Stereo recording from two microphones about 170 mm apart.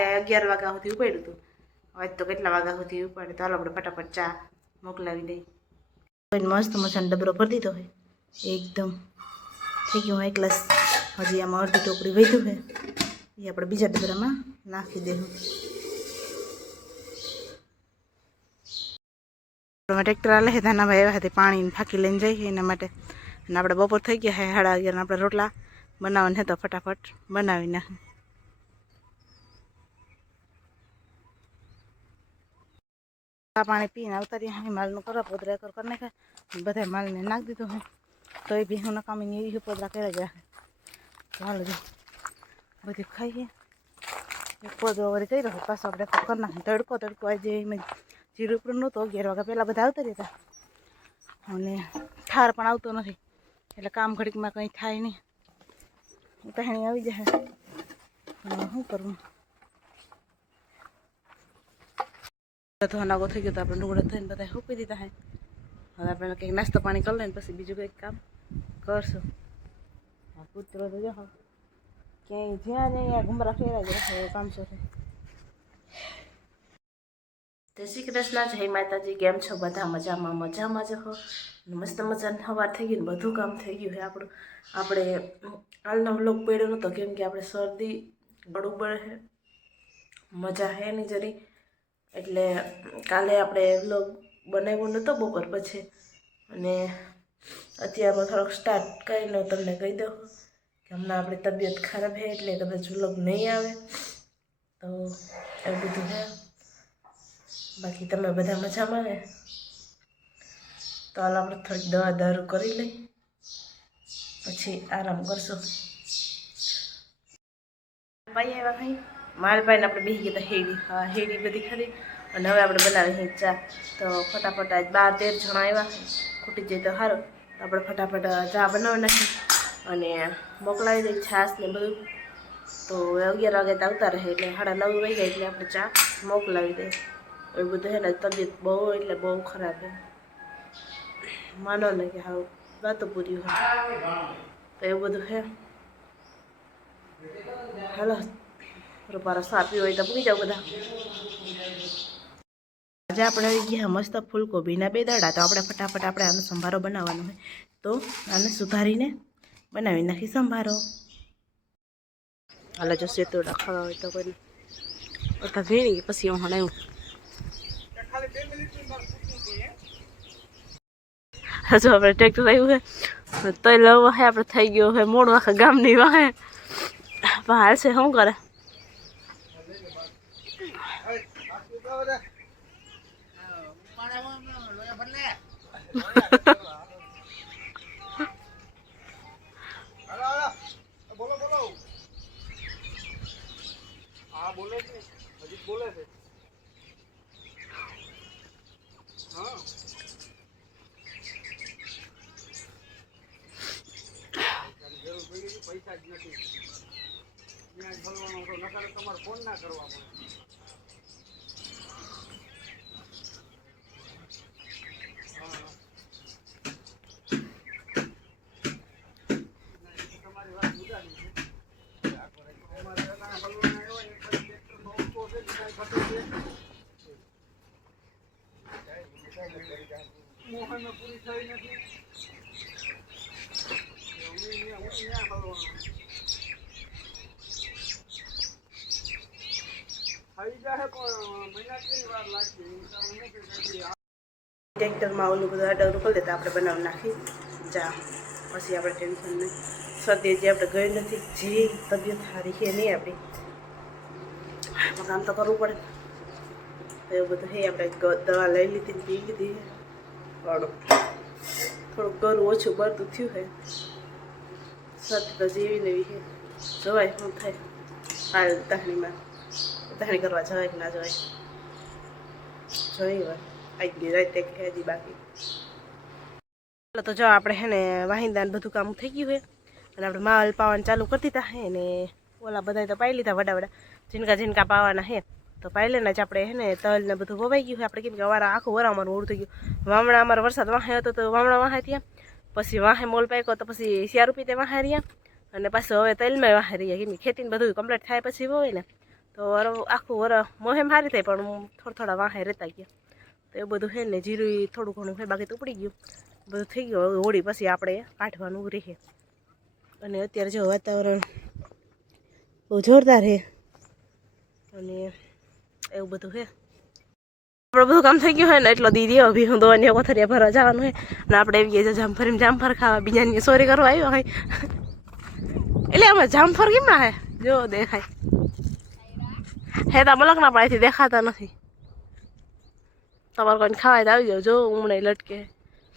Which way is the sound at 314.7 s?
10° left (ahead or behind).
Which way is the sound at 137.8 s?
10° right (ahead or behind).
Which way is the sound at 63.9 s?
5° left (ahead or behind).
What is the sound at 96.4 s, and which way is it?
A woman's voice, 5° right (ahead or behind).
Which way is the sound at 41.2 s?
15° left (ahead or behind).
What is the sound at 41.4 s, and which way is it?
Speech, 25° left (ahead or behind).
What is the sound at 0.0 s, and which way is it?
A woman's voice, 15° right (ahead or behind).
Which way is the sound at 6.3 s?
Centre (ahead or behind).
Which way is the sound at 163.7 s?
10° left (ahead or behind).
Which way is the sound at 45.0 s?
Centre (ahead or behind).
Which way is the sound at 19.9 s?
5° right (ahead or behind).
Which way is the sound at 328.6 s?
35° left (ahead or behind).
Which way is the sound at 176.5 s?
Centre (ahead or behind).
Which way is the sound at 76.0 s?
30° left (ahead or behind).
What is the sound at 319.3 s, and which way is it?
Speech, centre (ahead or behind).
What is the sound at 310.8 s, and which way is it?
Speech, 55° right (ahead or behind).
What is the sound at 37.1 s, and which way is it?
Speech, 5° right (ahead or behind).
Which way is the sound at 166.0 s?
30° right (ahead or behind).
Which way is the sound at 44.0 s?
5° left (ahead or behind).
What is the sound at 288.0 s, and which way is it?
Speech, 10° right (ahead or behind).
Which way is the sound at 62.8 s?
5° right (ahead or behind).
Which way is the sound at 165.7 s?
10° right (ahead or behind).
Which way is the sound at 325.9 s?
30° right (ahead or behind).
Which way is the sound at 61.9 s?
5° left (ahead or behind).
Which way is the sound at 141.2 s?
10° right (ahead or behind).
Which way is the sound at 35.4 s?
5° right (ahead or behind).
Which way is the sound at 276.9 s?
10° right (ahead or behind).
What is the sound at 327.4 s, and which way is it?
Speech, centre (ahead or behind).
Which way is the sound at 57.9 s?
25° right (ahead or behind).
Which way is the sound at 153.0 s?
5° right (ahead or behind).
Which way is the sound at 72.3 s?
30° left (ahead or behind).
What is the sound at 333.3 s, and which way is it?
Speech, centre (ahead or behind).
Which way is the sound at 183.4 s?
55° right (ahead or behind).